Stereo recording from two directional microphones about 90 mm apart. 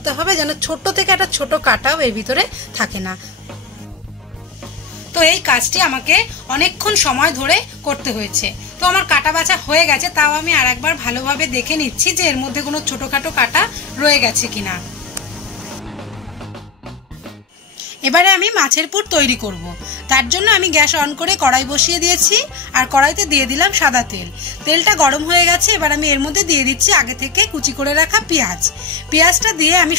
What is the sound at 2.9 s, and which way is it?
Speech, 35° right (ahead or behind).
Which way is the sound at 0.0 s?
35° right (ahead or behind).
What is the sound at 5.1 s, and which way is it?
A woman's voice, 20° left (ahead or behind).